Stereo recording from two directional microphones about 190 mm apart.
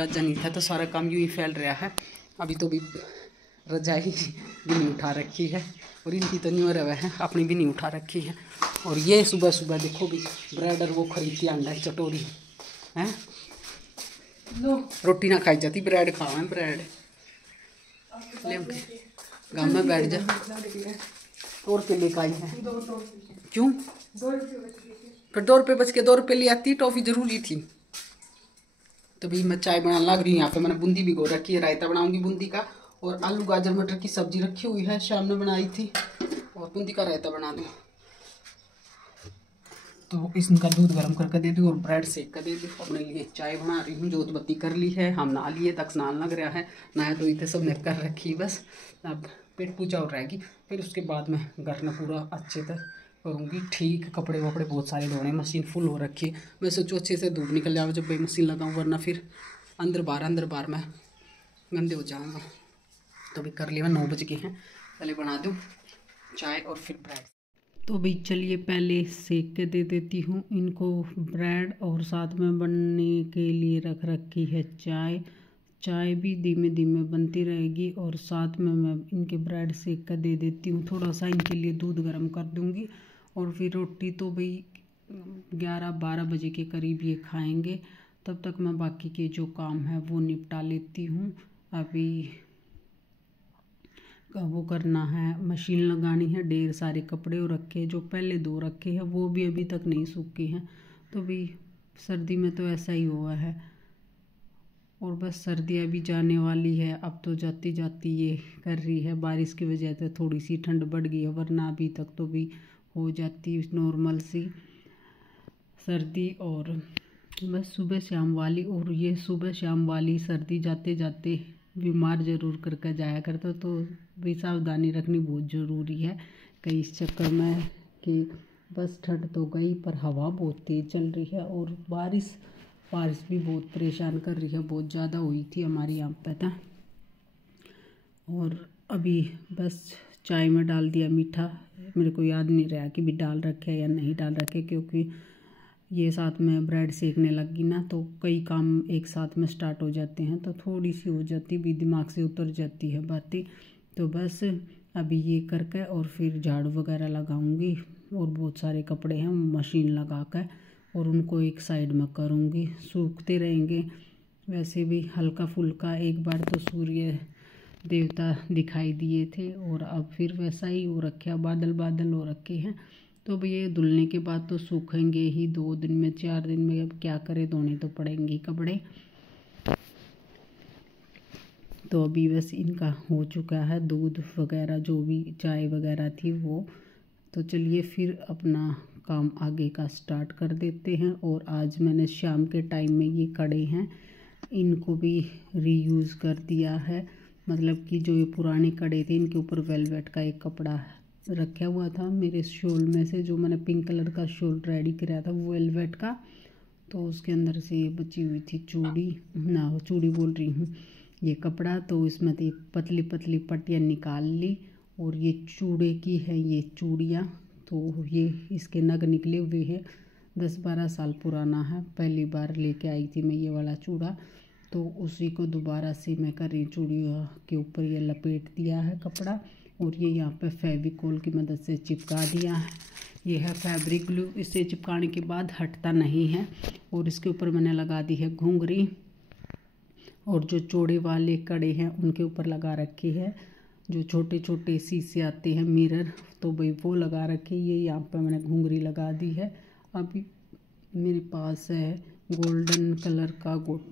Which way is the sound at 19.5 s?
Centre (ahead or behind).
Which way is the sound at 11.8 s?
5° right (ahead or behind).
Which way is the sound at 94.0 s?
10° left (ahead or behind).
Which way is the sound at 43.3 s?
5° left (ahead or behind).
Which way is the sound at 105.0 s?
10° left (ahead or behind).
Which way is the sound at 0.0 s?
5° right (ahead or behind).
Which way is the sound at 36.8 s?
Centre (ahead or behind).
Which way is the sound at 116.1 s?
5° left (ahead or behind).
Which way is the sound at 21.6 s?
10° right (ahead or behind).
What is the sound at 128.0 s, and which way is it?
Speech, 25° left (ahead or behind).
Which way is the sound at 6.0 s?
5° right (ahead or behind).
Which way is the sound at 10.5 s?
30° right (ahead or behind).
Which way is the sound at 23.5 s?
5° right (ahead or behind).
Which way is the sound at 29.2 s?
Centre (ahead or behind).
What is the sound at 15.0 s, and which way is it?
Speech, 5° left (ahead or behind).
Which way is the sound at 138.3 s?
10° left (ahead or behind).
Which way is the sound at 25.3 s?
10° right (ahead or behind).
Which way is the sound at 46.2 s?
5° right (ahead or behind).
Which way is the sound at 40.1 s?
Centre (ahead or behind).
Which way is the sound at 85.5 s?
10° left (ahead or behind).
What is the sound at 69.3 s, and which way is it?
Speech, 5° left (ahead or behind).